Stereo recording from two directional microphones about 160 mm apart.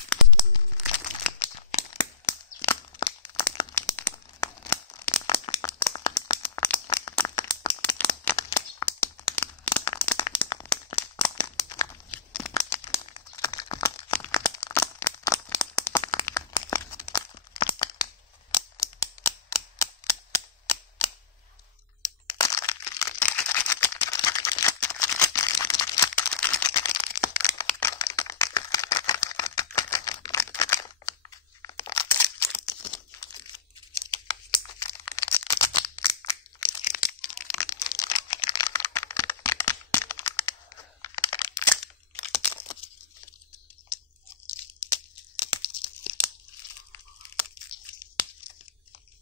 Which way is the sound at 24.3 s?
20° left (ahead or behind).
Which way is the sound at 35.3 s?
15° left (ahead or behind).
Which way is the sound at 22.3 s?
20° left (ahead or behind).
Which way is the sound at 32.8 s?
25° left (ahead or behind).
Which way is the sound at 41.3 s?
25° left (ahead or behind).